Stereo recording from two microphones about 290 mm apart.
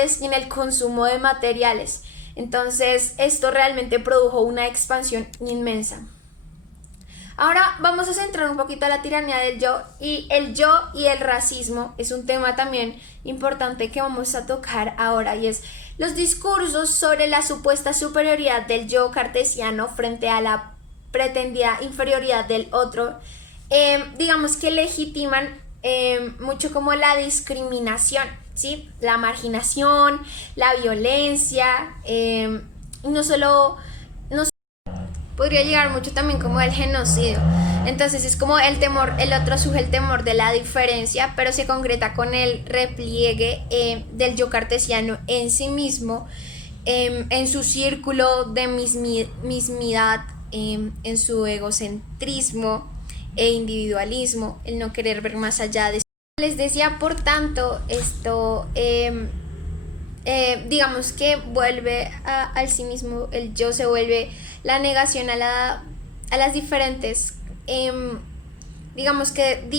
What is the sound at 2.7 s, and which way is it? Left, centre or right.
A woman's voice, centre.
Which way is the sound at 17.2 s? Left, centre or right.
Centre.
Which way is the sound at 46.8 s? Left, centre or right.
Centre.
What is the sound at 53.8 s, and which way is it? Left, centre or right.
A woman's voice, centre.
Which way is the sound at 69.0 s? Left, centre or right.
Centre.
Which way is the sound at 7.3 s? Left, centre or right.
Centre.